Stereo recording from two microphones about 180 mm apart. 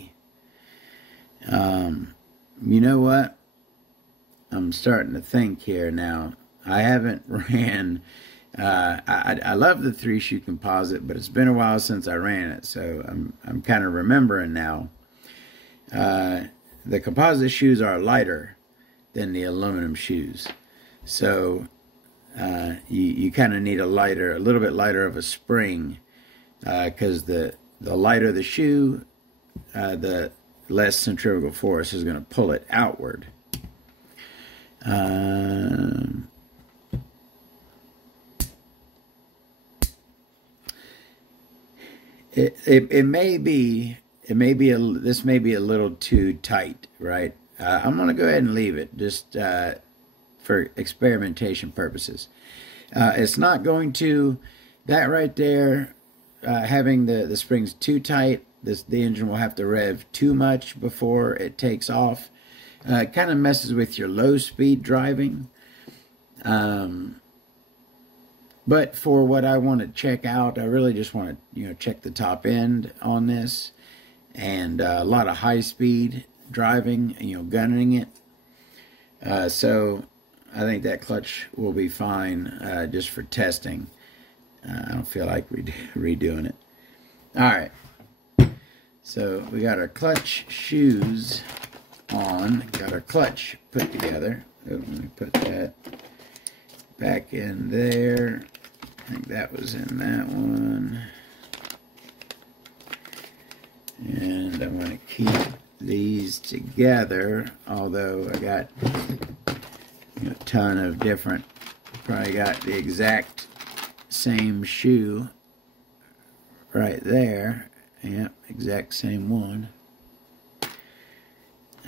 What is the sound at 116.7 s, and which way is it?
Speech, 70° right (ahead or behind).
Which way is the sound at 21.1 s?
65° right (ahead or behind).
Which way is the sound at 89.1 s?
75° right (ahead or behind).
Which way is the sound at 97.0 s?
70° right (ahead or behind).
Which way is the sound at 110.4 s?
75° right (ahead or behind).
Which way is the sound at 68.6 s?
70° right (ahead or behind).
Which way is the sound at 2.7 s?
70° right (ahead or behind).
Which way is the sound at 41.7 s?
75° right (ahead or behind).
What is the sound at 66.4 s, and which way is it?
Speech, 70° right (ahead or behind).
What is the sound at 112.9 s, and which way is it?
Speech, 70° right (ahead or behind).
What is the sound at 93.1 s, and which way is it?
Speech, 65° right (ahead or behind).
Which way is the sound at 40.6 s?
70° right (ahead or behind).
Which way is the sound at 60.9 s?
70° right (ahead or behind).